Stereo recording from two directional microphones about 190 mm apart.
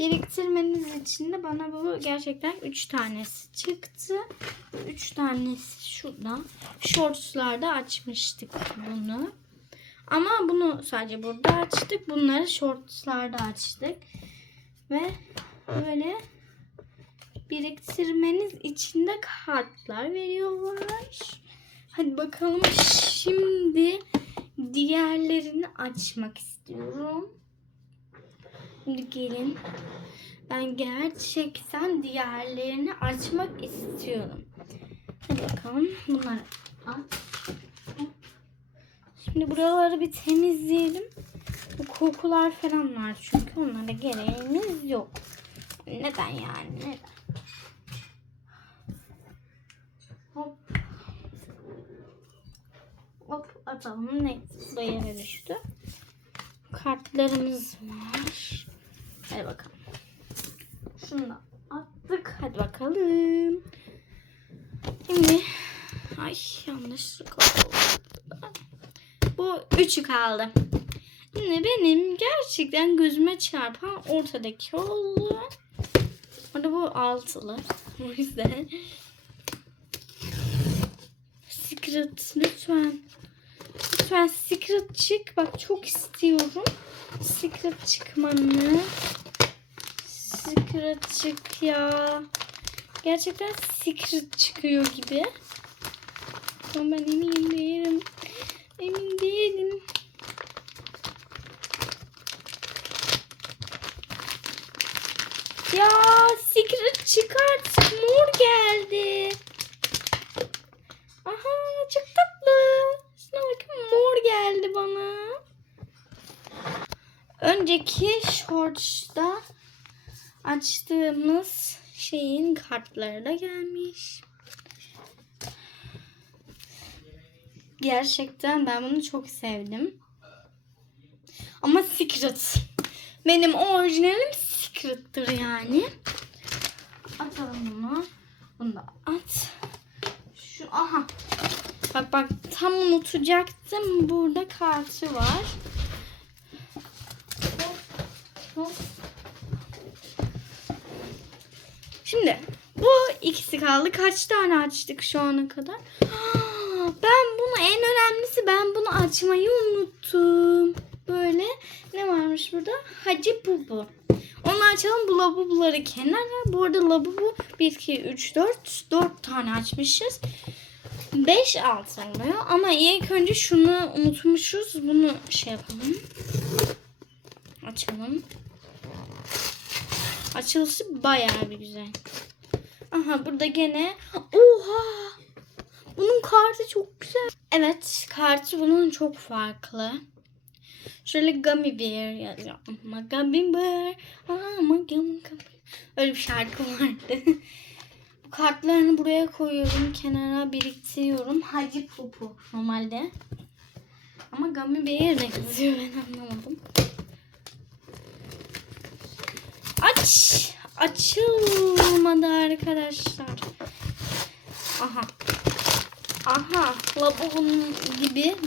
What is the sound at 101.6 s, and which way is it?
Crumpling, centre (ahead or behind).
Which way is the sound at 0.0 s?
20° right (ahead or behind).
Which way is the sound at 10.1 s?
25° right (ahead or behind).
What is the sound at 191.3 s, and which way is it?
A woman's voice, 10° right (ahead or behind).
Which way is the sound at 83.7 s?
Centre (ahead or behind).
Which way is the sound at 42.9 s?
15° right (ahead or behind).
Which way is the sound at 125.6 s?
5° right (ahead or behind).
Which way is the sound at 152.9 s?
10° right (ahead or behind).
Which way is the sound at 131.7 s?
10° right (ahead or behind).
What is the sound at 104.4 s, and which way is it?
Crumpling, 15° right (ahead or behind).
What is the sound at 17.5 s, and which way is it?
Speech, 15° right (ahead or behind).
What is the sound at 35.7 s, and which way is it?
Speech, 10° right (ahead or behind).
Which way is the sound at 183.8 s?
10° right (ahead or behind).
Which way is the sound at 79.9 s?
Centre (ahead or behind).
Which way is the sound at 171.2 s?
5° right (ahead or behind).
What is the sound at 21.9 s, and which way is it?
A child's voice, 20° right (ahead or behind).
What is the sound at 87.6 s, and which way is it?
Speech, 10° right (ahead or behind).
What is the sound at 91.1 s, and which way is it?
Speech, 10° right (ahead or behind).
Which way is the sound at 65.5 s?
5° right (ahead or behind).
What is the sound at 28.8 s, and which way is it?
A woman's voice, 15° right (ahead or behind).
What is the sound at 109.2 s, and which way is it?
Crumpling, centre (ahead or behind).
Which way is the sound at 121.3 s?
5° right (ahead or behind).